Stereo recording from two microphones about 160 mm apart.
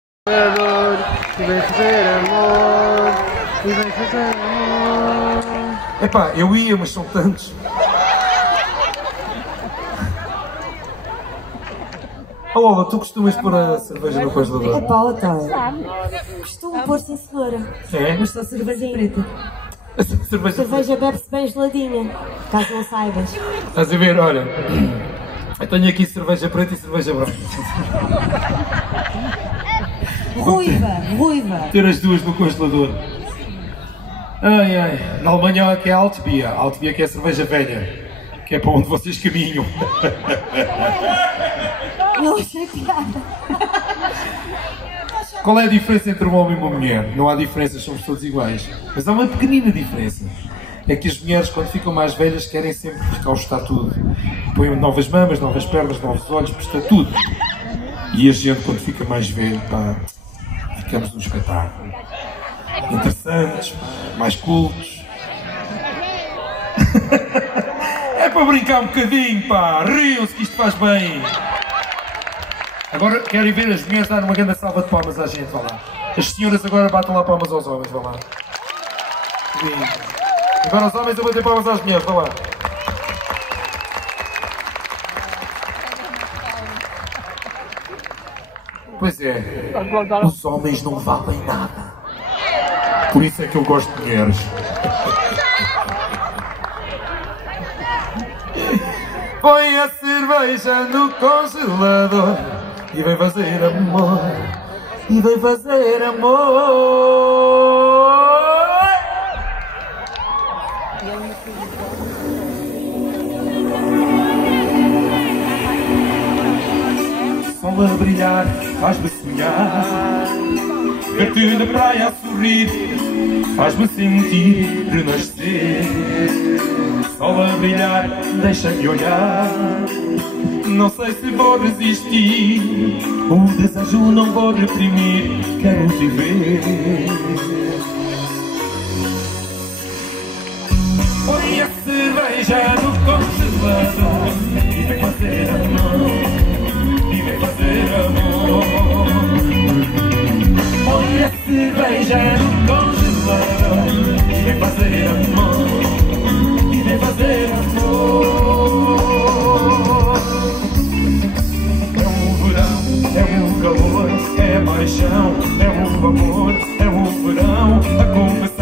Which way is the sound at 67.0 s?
40° right (ahead or behind).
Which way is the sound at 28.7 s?
10° right (ahead or behind).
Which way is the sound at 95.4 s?
85° right.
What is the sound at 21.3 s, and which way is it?
Speech, 35° right (ahead or behind).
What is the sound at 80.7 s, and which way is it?
Speech, 20° right (ahead or behind).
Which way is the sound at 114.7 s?
60° right (ahead or behind).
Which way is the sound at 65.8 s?
55° right (ahead or behind).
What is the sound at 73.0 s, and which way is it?
A man's voice, 55° right (ahead or behind).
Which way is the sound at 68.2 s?
50° right (ahead or behind).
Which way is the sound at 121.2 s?
60° right (ahead or behind).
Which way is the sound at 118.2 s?
30° right (ahead or behind).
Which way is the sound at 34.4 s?
60° right (ahead or behind).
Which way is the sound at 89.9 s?
5° right (ahead or behind).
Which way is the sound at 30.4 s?
55° right (ahead or behind).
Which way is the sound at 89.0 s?
20° right (ahead or behind).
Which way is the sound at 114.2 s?
40° right (ahead or behind).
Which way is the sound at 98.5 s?
25° right (ahead or behind).